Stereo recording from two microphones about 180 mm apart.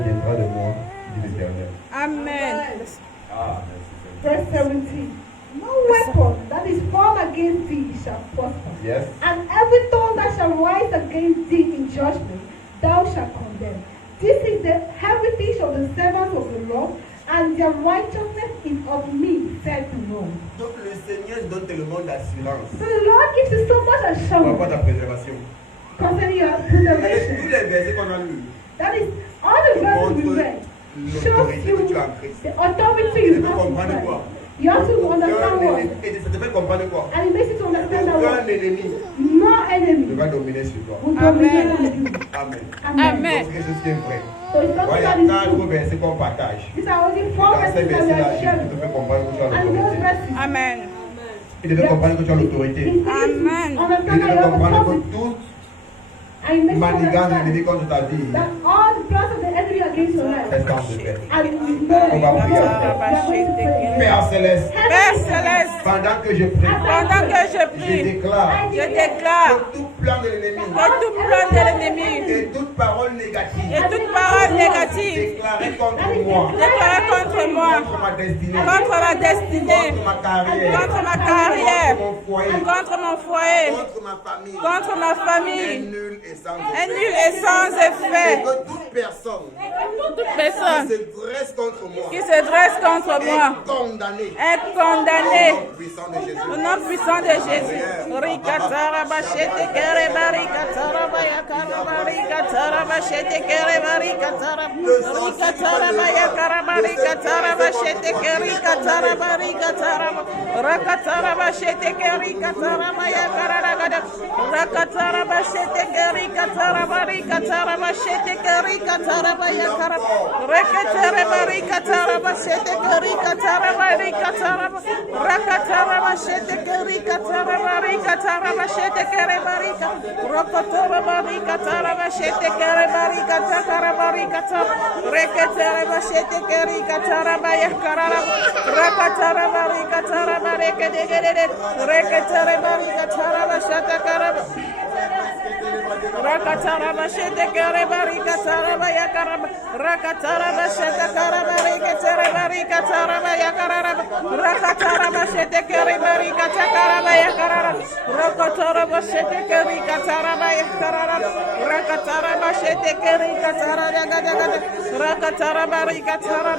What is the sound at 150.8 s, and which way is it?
Speech, 15° left (ahead or behind).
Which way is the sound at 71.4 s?
5° left (ahead or behind).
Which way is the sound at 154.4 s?
15° left (ahead or behind).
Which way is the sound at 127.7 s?
10° left (ahead or behind).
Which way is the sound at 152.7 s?
5° right (ahead or behind).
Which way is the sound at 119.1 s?
25° left (ahead or behind).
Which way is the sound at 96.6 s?
5° left (ahead or behind).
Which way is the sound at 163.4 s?
20° left (ahead or behind).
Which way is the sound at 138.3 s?
25° right (ahead or behind).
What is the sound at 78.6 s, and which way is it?
Speech, centre (ahead or behind).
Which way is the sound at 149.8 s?
5° right (ahead or behind).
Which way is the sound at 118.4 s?
15° left (ahead or behind).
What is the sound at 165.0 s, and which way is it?
Speech, centre (ahead or behind).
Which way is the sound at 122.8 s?
20° left (ahead or behind).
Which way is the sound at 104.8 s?
25° left (ahead or behind).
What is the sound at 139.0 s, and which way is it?
Speech, 10° left (ahead or behind).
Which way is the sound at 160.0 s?
5° left (ahead or behind).